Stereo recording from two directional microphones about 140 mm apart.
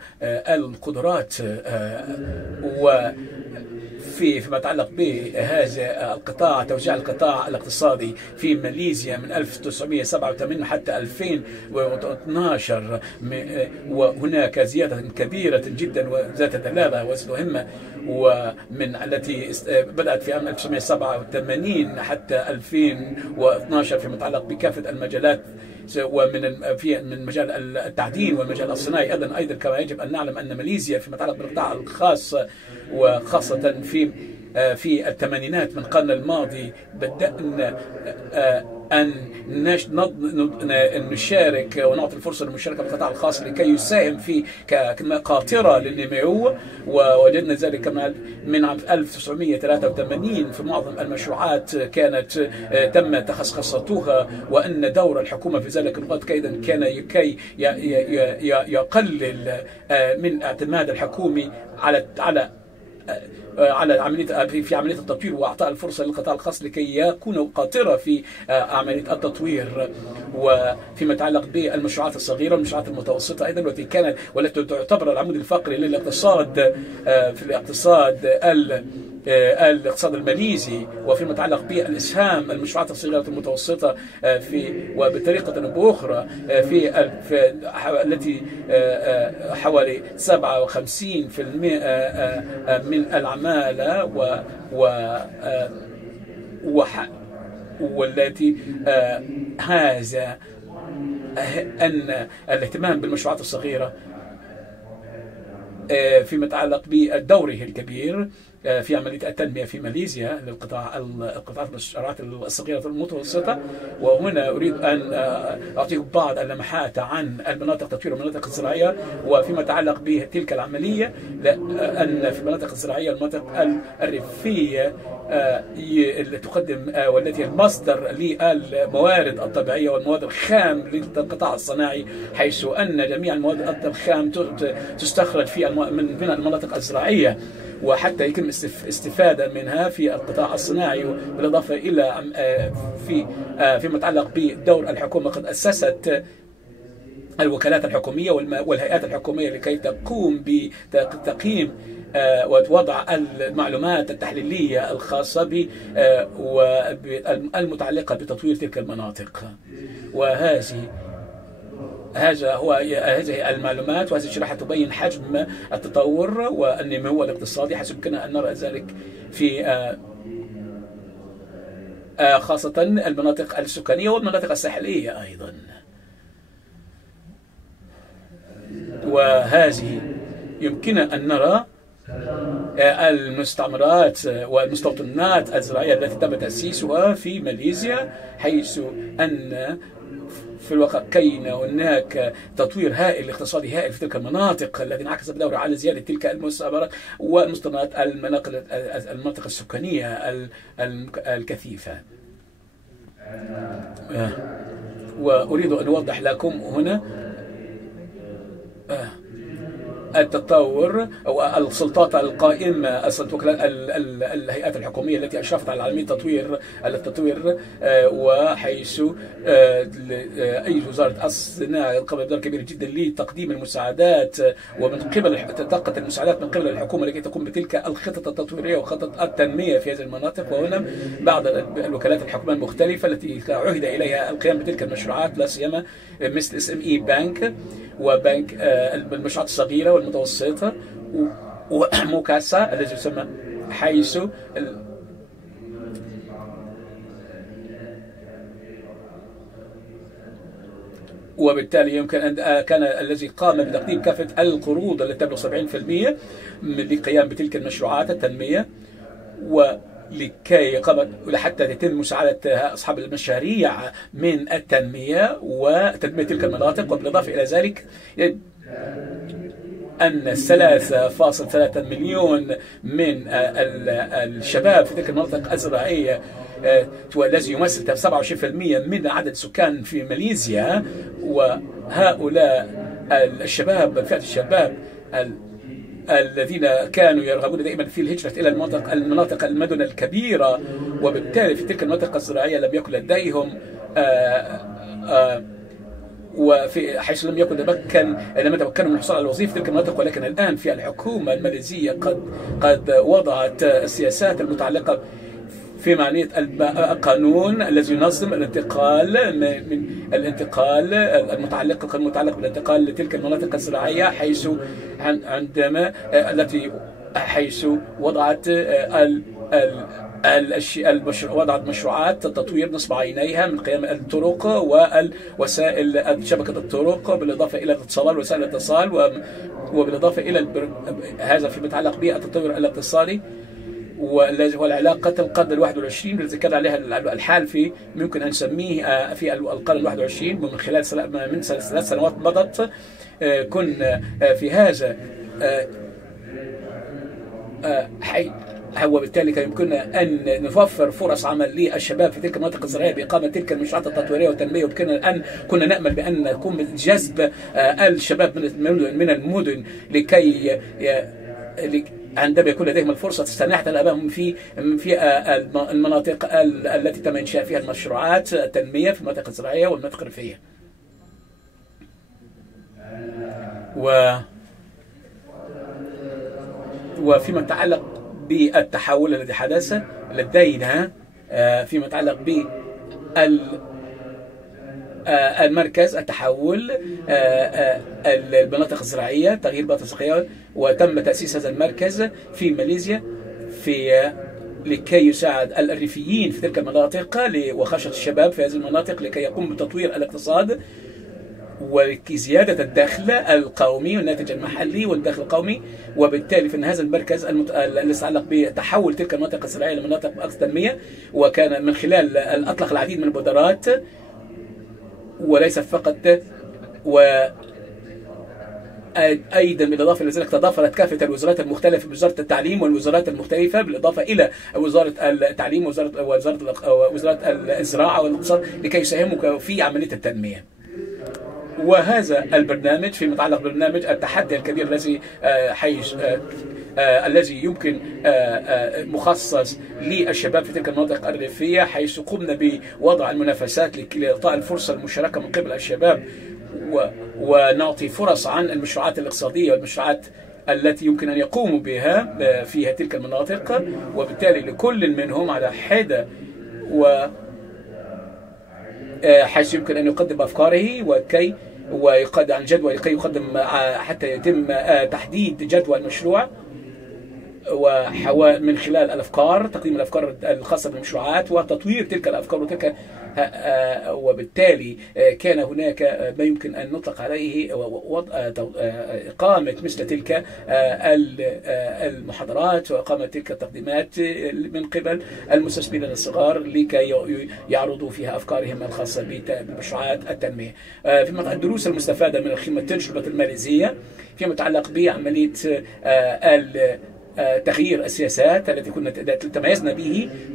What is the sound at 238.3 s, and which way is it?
A man's voice, 20° right (ahead or behind).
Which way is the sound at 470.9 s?
20° right (ahead or behind).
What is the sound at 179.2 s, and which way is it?
Speech, 20° right (ahead or behind).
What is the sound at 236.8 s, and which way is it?
Speech, 20° right (ahead or behind).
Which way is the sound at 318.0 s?
20° right (ahead or behind).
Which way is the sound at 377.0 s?
20° right (ahead or behind).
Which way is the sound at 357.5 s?
20° right (ahead or behind).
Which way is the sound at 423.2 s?
20° right (ahead or behind).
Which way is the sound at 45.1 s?
15° right (ahead or behind).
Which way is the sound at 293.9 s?
20° right (ahead or behind).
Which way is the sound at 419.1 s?
20° right (ahead or behind).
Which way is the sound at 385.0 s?
20° right (ahead or behind).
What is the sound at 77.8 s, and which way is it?
A man's voice, 15° right (ahead or behind).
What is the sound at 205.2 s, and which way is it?
A man's voice, 25° right (ahead or behind).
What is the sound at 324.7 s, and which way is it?
A man's voice, 15° right (ahead or behind).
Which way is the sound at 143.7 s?
25° right (ahead or behind).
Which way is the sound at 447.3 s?
25° right (ahead or behind).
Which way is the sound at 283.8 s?
15° right (ahead or behind).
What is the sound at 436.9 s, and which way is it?
A man's voice, 20° right (ahead or behind).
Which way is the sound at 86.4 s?
20° right (ahead or behind).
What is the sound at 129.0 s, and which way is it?
A man's voice, 15° right (ahead or behind).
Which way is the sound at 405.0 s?
20° right (ahead or behind).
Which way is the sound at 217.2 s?
25° right (ahead or behind).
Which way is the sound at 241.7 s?
15° right (ahead or behind).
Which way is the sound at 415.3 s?
25° right (ahead or behind).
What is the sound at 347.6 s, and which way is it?
A man's voice, 20° right (ahead or behind).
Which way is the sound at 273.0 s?
25° right (ahead or behind).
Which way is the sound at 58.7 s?
20° right (ahead or behind).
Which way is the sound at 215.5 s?
25° right (ahead or behind).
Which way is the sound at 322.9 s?
25° right (ahead or behind).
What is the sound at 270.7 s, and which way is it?
Speech, 20° right (ahead or behind).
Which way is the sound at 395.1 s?
20° right (ahead or behind).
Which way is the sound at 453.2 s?
20° right (ahead or behind).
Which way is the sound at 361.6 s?
20° right (ahead or behind).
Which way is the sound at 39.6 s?
20° right (ahead or behind).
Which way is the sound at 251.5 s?
15° right (ahead or behind).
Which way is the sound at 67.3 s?
15° right (ahead or behind).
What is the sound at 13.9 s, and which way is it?
A man's voice, 20° right (ahead or behind).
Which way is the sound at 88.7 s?
20° right (ahead or behind).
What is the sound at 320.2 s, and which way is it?
A man's voice, 20° right (ahead or behind).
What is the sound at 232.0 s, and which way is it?
Speech, 20° right (ahead or behind).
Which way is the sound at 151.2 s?
20° right (ahead or behind).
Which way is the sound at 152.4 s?
25° right (ahead or behind).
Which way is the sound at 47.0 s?
20° right (ahead or behind).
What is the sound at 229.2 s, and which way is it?
A man's voice, 15° right (ahead or behind).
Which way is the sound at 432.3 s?
20° right (ahead or behind).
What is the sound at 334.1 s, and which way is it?
A man's voice, 20° right (ahead or behind).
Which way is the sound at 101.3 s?
20° right (ahead or behind).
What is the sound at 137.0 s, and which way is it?
A man's voice, 25° right (ahead or behind).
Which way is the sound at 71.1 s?
20° right (ahead or behind).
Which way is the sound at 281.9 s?
15° right (ahead or behind).